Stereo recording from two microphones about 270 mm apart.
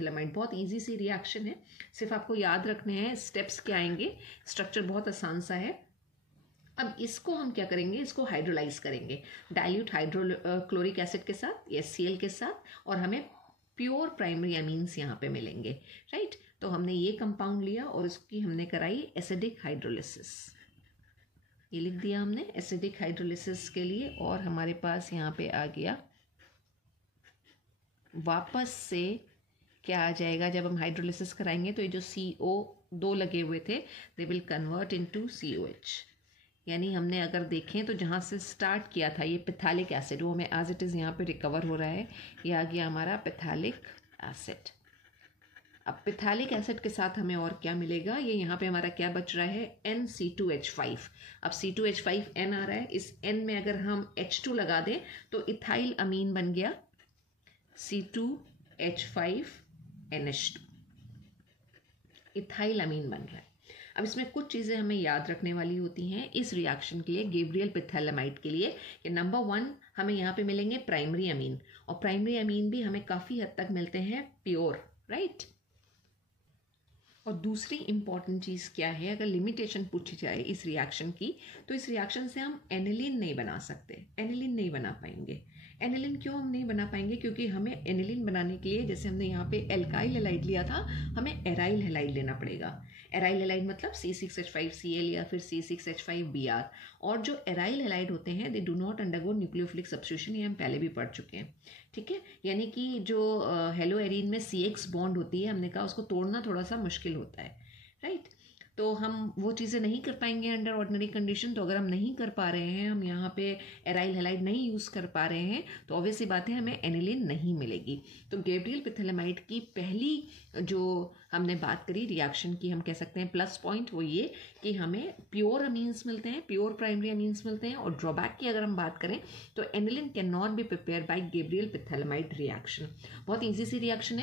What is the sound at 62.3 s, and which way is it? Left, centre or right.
Speech, left.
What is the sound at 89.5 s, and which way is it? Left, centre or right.
Speech, left.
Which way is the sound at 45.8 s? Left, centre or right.
Left.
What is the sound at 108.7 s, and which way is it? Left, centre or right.
Speech, left.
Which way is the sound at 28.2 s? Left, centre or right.
Left.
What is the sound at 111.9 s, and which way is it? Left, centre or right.
A woman's voice, left.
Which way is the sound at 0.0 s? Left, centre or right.
Left.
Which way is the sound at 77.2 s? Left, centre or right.
Left.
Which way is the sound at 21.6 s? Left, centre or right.
Left.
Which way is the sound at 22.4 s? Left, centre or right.
Left.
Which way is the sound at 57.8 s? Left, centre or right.
Left.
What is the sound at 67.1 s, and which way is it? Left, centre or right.
Speech, left.